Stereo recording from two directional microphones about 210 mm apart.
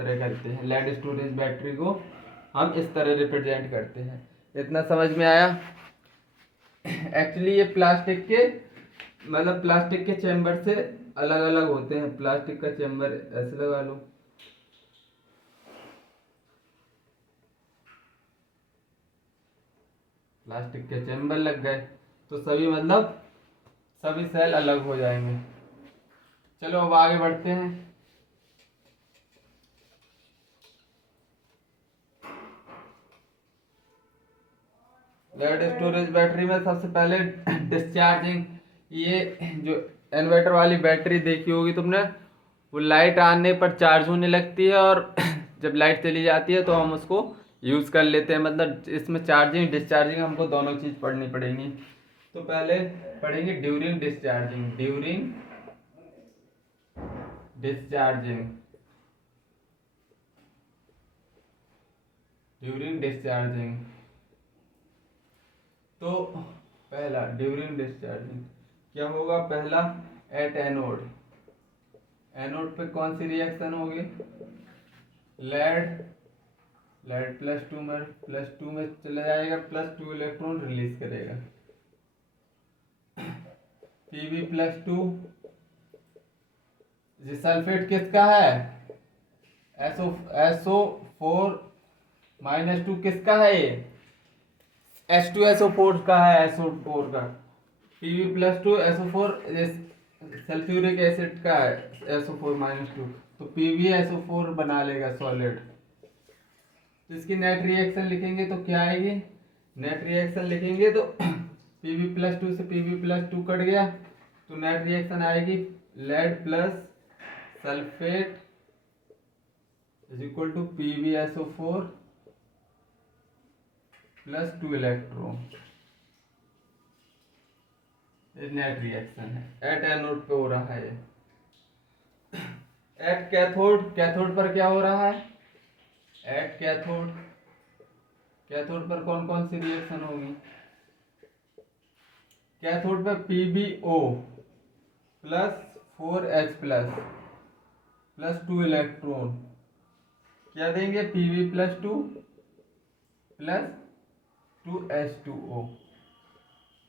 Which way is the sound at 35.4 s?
35° right (ahead or behind).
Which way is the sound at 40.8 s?
5° left (ahead or behind).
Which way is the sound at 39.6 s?
20° right (ahead or behind).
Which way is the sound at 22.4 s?
25° right (ahead or behind).